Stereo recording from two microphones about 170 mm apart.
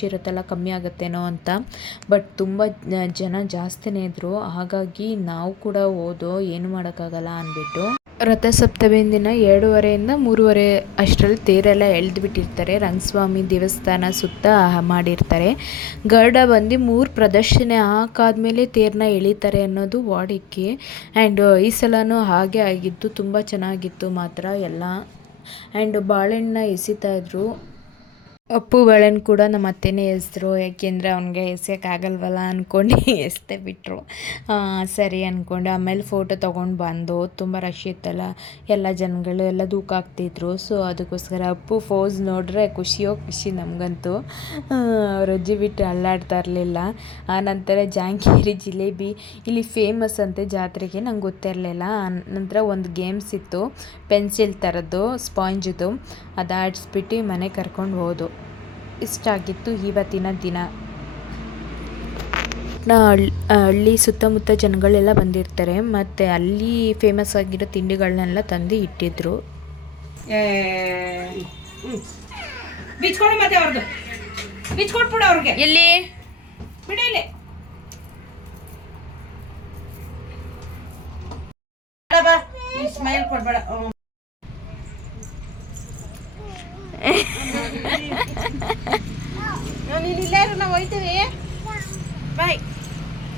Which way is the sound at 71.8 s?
10° right (ahead or behind).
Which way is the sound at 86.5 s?
5° right (ahead or behind).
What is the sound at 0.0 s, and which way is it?
A woman's voice, 30° left (ahead or behind).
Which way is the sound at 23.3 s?
55° left (ahead or behind).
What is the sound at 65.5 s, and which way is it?
A woman's voice, 70° left (ahead or behind).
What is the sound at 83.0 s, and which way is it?
A woman's voice, 50° right (ahead or behind).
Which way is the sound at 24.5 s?
35° left (ahead or behind).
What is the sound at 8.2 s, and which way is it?
A woman's voice, 60° left (ahead or behind).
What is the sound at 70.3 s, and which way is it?
Music, 85° left.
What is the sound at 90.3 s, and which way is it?
Speech, 55° right (ahead or behind).